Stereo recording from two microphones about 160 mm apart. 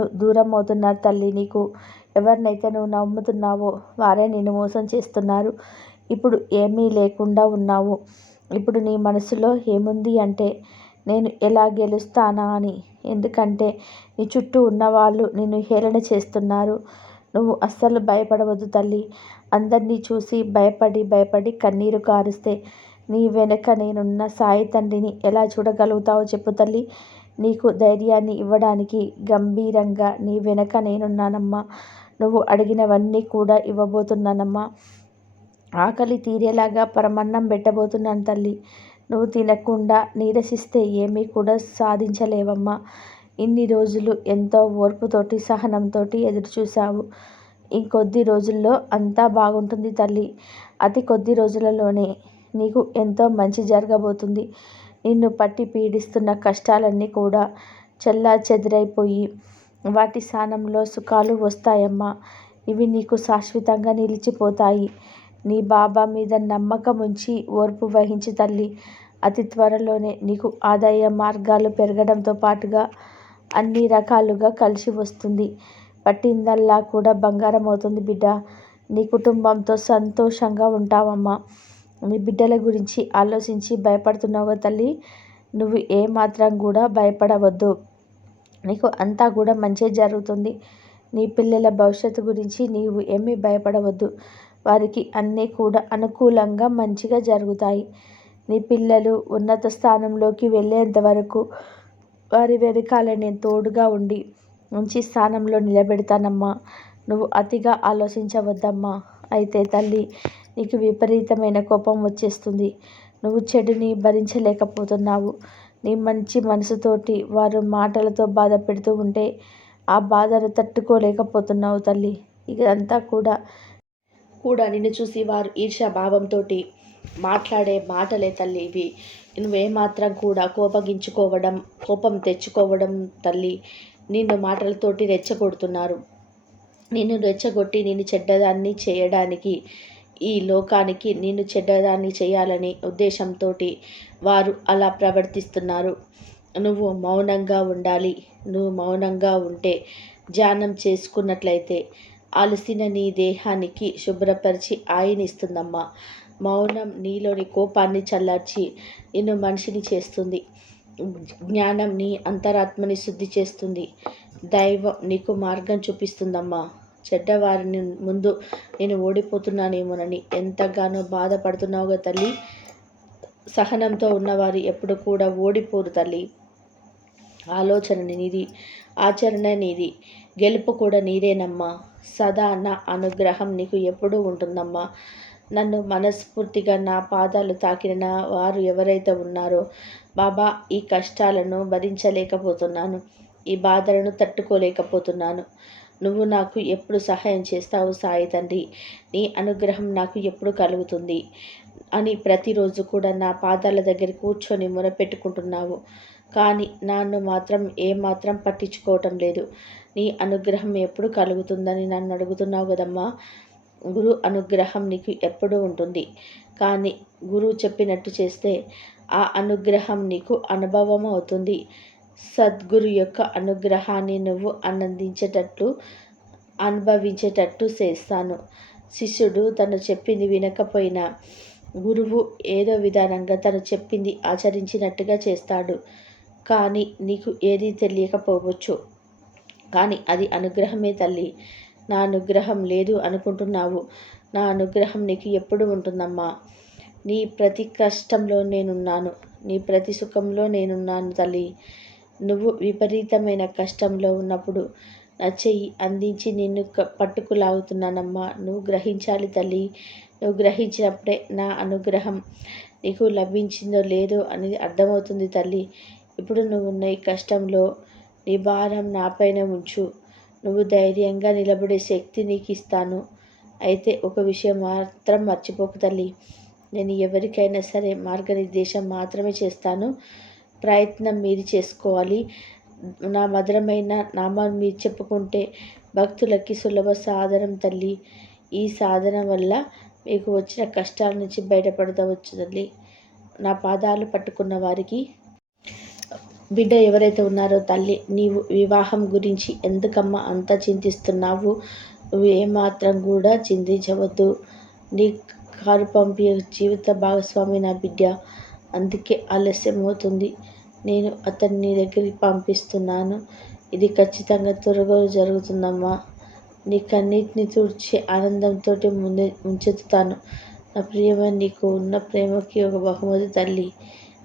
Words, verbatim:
దూరం అవుతున్నారు తల్లి. నీకు ఎవరినైతే నువ్వు నమ్ముతున్నావో వారే నిన్ను మోసం చేస్తున్నారు. ఇప్పుడు ఏమీ లేకుండా ఉన్నావు. ఇప్పుడు నీ మనసులో ఏముంది అంటే నేను ఎలా గెలుస్తానా అని. ఎందుకంటే నీ చుట్టూ ఉన్నవాళ్ళు నిన్ను హేళన చేస్తున్నారు. నువ్వు అస్సలు భయపడవద్దు తల్లి. అందరినీ చూసి భయపడి భయపడి కన్నీరు కారుస్తే నీ వెనక నేనున్న సాయి తండ్రిని ఎలా చూడగలుగుతావో చెప్పు తల్లి. నీకు ధైర్యాన్ని ఇవ్వడానికి గంభీరంగా నీ వెనక నేనున్నానమ్మా. నువ్వు అడిగినవన్నీ కూడా ఇవ్వబోతున్నానమ్మా. ఆకలి తీరేలాగా పరమన్నం పెట్టబోతున్నాను తల్లి. నువ్వు తినకుండా నీరసిస్తే ఏమీ కూడా సాధించలేవమ్మా. ఇన్ని రోజులు ఎంతో ఓర్పుతోటి సహనంతో ఎదురు చూసావు. ఇంకొద్ది రోజుల్లో అంతా బాగుంటుంది తల్లి. అతి కొద్ది రోజులలోనే నీకు ఎంతో మంచి జరగబోతుంది. నిన్ను పట్టి పీడిస్తున్న కష్టాలన్నీ కూడా చెల్లా చెదిరైపోయి వాటి స్థానంలో సుఖాలు వస్తాయమ్మా. ఇవి నీకు శాశ్వతంగా నిలిచిపోతాయి. నీ బాబా మీద నమ్మకం ఉంచి ఓర్పు వహించి తల్లి. అతి త్వరలోనే నీకు ఆదాయ మార్గాలు పెరగడంతో పాటుగా అన్ని రకాలుగా కలిసి వస్తుంది. పట్టిందల్లా కూడా బంగారం అవుతుంది బిడ్డ. నీ కుటుంబంతో సంతోషంగా ఉంటావమ్మా. నీ బిడ్డల గురించి ఆలోచించి భయపడుతున్నావు తల్లి. నువ్వు ఏమాత్రం కూడా భయపడవద్దు. నీకు అంతా కూడా మంచి జరుగుతుంది. నీ పిల్లల భవిష్యత్తు గురించి నీవు ఏమీ భయపడవద్దు. వారికి అన్నీ కూడా అనుకూలంగా మంచిగా జరుగుతాయి. నీ పిల్లలు ఉన్నత స్థానంలోకి వెళ్ళేంత వరకు వారి వెనకాల నేను తోడుగా ఉండి మంచి స్థానంలో నిలబెడతానమ్మా. నువ్వు అతిగా ఆలోచించవద్దమ్మా. అయితే తల్లి, నీకు విపరీతమైన కోపం వచ్చేస్తుంది. నువ్వు చెడుని భరించలేకపోతున్నావు. నీ మంచి మనసుతోటి వారు మాటలతో బాధ పెడుతూ ఉంటే ఆ బాధను తట్టుకోలేకపోతున్నావు తల్లి. ఇదంతా కూడా కూడా నిన్ను చూసి వారు ఈర్ష్య భావంతో మాట్లాడే మాటలే తల్లి ఇవి. నువ్వేమాత్రం కూడా కోపగించుకోవడం కోపం తెచ్చుకోవడం తల్లి. నిన్ను మాటలతోటి రెచ్చగొడుతున్నారు. నిన్ను రెచ్చగొట్టి నిన్ను చెడ్డదాన్ని చేయడానికి, ఈ లోకానికి నిన్ను చెడ్డదాన్ని చేయాలని ఉద్దేశంతో వారు అలా ప్రవర్తిస్తున్నారు. నువ్వు మౌనంగా ఉండాలి. నువ్వు మౌనంగా ఉంటే ధ్యానం చేసుకున్నట్లయితే అలసిన నీ దేహానికి శుభ్రపరిచి ఆయనిస్తుందమ్మా. మౌనం నీలోని కోపాన్ని చల్లార్చి నిన్ను మనిషిని చేస్తుంది. జ్ఞానం నీ అంతరాత్మని శుద్ధి చేస్తుంది. దైవం నీకు మార్గం చూపిస్తుందమ్మా. చెడ్డవారిని ముందు నేను ఓడిపోతున్నానేమోనని ఎంతగానో బాధపడుతున్నావుగా తల్లి. సహనంతో ఉన్నవారు ఎప్పుడు కూడా ఓడిపోరు తల్లి. ఆలోచన నీది, ఆచరణ నీది, గెలుపు కూడా నీదేనమ్మా. సదా నా అనుగ్రహం నీకు ఎప్పుడూ ఉంటుందమ్మా. నన్ను మనస్ఫూర్తిగా నా పాదాలు తాకిన వారు ఎవరైతే ఉన్నారో, బాబా ఈ కష్టాలను భరించలేకపోతున్నాను, ఈ బాధలను తట్టుకోలేకపోతున్నాను, నువ్వు నాకు ఎప్పుడు సహాయం చేస్తావు సాయి తండ్రి, నీ అనుగ్రహం నాకు ఎప్పుడు కలుగుతుంది అని ప్రతిరోజు కూడా నా పాదాల దగ్గర కూర్చొని మొరపెట్టుకుంటున్నావు. కానీ నన్ను మాత్రం ఏమాత్రం పట్టించుకోవటం లేదు. నీ అనుగ్రహం ఎప్పుడు కలుగుతుందని నన్ను అడుగుతున్నావు కదమ్మా. గురు అనుగ్రహం నీకు ఎప్పుడూ ఉంటుంది, కానీ గురువు చెప్పినట్టు చేస్తే ఆ అనుగ్రహం నీకు అనుభవం అవుతుంది. సద్గురు యొక్క అనుగ్రహాన్ని నువ్వు ఆనందించేటట్లు అనుభవించేటట్టు చేస్తాను. శిష్యుడు తను చెప్పింది వినకపోయినా గురువు ఏదో విధానంగా తను చెప్పింది ఆచరించినట్టుగా చేస్తాడు. కానీ నీకు ఏది తెలియకపోవచ్చు, కానీ అది అనుగ్రహమే తల్లి. నా అనుగ్రహం లేదు అనుకుంటున్నావు, నా అనుగ్రహం నీకు ఎప్పుడు ఉంటుందమ్మా. నీ ప్రతి కష్టంలో నేనున్నాను, నీ ప్రతి సుఖంలో నేనున్నాను తల్లి. నువ్వు విపరీతమైన కష్టంలో ఉన్నప్పుడు నా చెయ్యి అందించి నిన్ను పట్టుకులాగుతున్నానమ్మా. నువ్వు గ్రహించాలి తల్లి. నువ్వు గ్రహించినప్పుడే నా అనుగ్రహం నీకు లభించిందో లేదో అనేది అర్థమవుతుంది తల్లి. ఇప్పుడు నువ్వు ఉన్న ఈ కష్టంలో నీ భారం నాపైన ఉంచు. నువ్వు ధైర్యంగా నిలబడే శక్తి నీకు ఇస్తాను. అయితే ఒక విషయం మాత్రం మర్చిపోకు తల్లి, నేను ఎవరికైనా సరే మార్గనిర్దేశం మాత్రమే చేస్తాను. ప్రయత్నం మీరు చేసుకోవాలి. నా మధురమైన నామాన్ని మీరు చెప్పుకుంటే భక్తులకి సులభ సాధనం తల్లి. ఈ సాధన వల్ల మీకు వచ్చిన కష్టాల నుంచి బయటపడవచ్చు తల్లి. నా పాదాలు పట్టుకున్న వారికి బిడ్డ ఎవరైతే ఉన్నారో తల్లి, నీవు వివాహం గురించి ఎందుకమ్మా అంత చింతిస్తున్నావు? నువ్వు ఏమాత్రం కూడా చింతించవద్దు. నీ కారు పంపే జీవిత భాగస్వామి నా బిడ్డ, అందుకే ఆలస్యం అవుతుంది. నేను అతన్ని నీ దగ్గరికి పంపిస్తున్నాను. ఇది ఖచ్చితంగా త్వరగా జరుగుతుందమ్మా. నీ కన్నిటిని తుడిచే ఆనందంతో ముందే ఉంచెత్తుతాను. నా ప్రియమైన నీకు ఉన్న ప్రేమకి ఒక బహుమతి తల్లి.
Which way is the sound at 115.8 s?
30° left (ahead or behind).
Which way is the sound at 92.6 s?
30° left (ahead or behind).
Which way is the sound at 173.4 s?
35° left (ahead or behind).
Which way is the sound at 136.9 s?
35° left (ahead or behind).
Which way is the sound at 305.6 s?
35° left (ahead or behind).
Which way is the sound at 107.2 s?
30° left (ahead or behind).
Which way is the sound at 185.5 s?
35° left (ahead or behind).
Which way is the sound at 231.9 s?
35° left (ahead or behind).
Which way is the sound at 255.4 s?
35° left (ahead or behind).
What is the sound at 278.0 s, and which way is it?
Speech, 35° left (ahead or behind).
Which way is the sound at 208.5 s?
35° left (ahead or behind).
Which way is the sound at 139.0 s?
35° left (ahead or behind).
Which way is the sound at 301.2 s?
35° left (ahead or behind).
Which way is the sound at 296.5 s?
35° left (ahead or behind).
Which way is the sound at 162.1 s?
35° left (ahead or behind).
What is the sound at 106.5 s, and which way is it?
Speech, centre (ahead or behind).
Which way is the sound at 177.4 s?
35° left (ahead or behind).